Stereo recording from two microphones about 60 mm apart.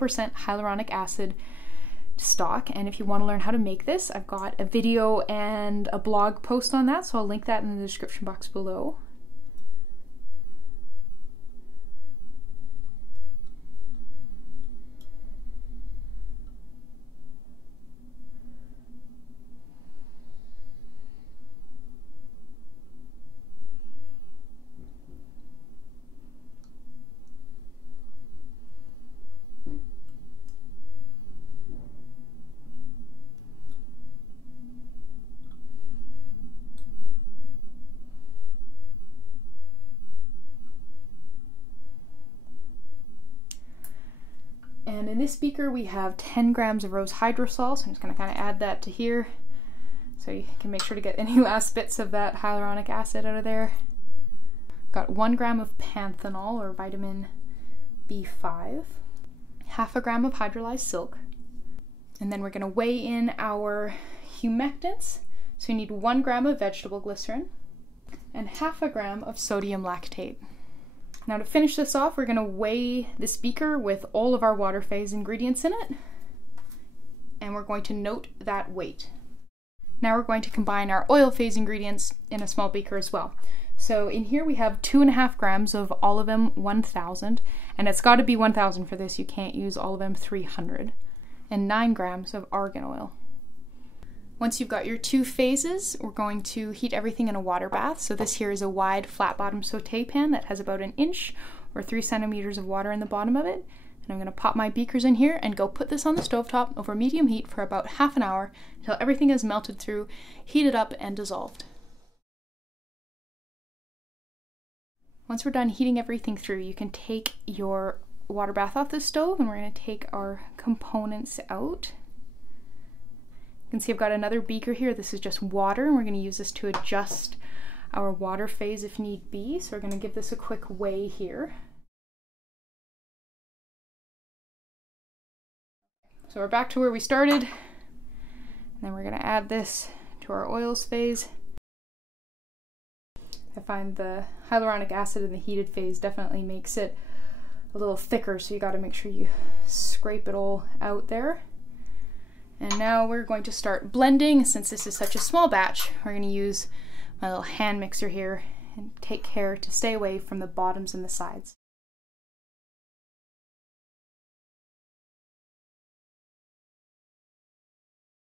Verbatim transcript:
percent hyaluronic acid stock. And if you want to learn how to make this, I've got a video and a blog post on that, so I'll link that in the description box below. And in this beaker we have ten grams of rose hydrosol, so I'm just going to kind of add that to here so you can make sure to get any last bits of that hyaluronic acid out of there. Got one gram of panthenol, or vitamin B five, half a gram of hydrolyzed silk, and then we're going to weigh in our humectants. So you need one gram of vegetable glycerin and half a gram of sodium lactate. Now to finish this off, we're going to weigh this beaker with all of our water phase ingredients in it, and we're going to note that weight. Now we're going to combine our oil phase ingredients in a small beaker as well. So in here we have two and a half grams of Olivem one thousand, and it's got to be one thousand for this, you can't use Olivem three hundred, and nine grams of argan oil. Once you've got your two phases, we're going to heat everything in a water bath. So this here is a wide flat bottom saute pan that has about an inch or three centimeters of water in the bottom of it. And I'm going to pop my beakers in here and go put this on the stovetop over medium heat for about half an hour until everything is melted through, heated up, and dissolved. Once we're done heating everything through, you can take your water bath off the stove, and we're going to take our components out. You can see I've got another beaker here. This is just water, and we're going to use this to adjust our water phase if need be. So we're going to give this a quick weigh here. So we're back to where we started, and then we're going to add this to our oils phase. I find the hyaluronic acid in the heated phase definitely makes it a little thicker, so you got to make sure you scrape it all out there. And now we're going to start blending. Since this is such a small batch, we're going to use my little hand mixer here and take care to stay away from the bottoms and the sides.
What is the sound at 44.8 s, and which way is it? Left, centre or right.
A woman's voice, right.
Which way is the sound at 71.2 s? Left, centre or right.
Right.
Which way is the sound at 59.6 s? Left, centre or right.
Centre.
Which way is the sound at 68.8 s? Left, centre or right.
Right.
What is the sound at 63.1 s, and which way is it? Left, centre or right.
Speech, right.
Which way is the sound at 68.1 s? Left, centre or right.
Right.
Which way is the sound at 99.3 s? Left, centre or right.
Right.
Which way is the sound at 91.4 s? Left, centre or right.
Centre.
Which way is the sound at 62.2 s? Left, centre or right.
Centre.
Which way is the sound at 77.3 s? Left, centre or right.
Centre.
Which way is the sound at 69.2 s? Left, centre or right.
Centre.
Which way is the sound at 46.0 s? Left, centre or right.
Right.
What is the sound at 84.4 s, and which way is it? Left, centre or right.
Speech, right.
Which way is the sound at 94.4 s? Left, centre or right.
Centre.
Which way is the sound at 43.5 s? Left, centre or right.
Right.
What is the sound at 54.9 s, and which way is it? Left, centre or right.
A woman's voice, centre.